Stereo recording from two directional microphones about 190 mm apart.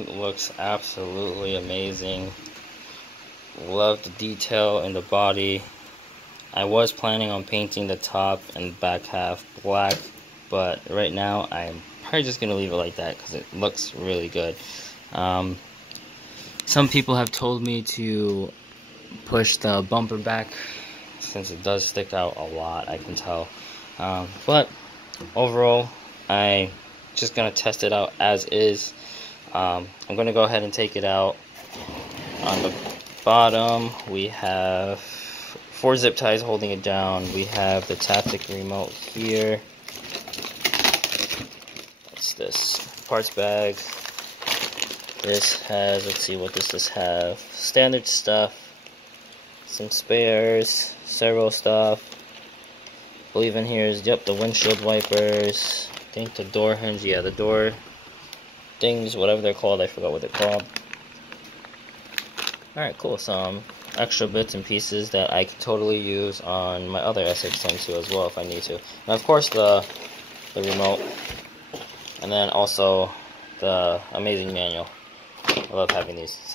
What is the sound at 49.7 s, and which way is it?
Speech, 15° left (ahead or behind).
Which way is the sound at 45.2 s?
20° left (ahead or behind).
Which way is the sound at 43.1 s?
10° left (ahead or behind).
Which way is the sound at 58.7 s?
25° left (ahead or behind).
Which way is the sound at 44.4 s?
5° left (ahead or behind).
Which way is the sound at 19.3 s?
15° left (ahead or behind).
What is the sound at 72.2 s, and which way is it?
Speech, 20° left (ahead or behind).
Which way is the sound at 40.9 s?
15° left (ahead or behind).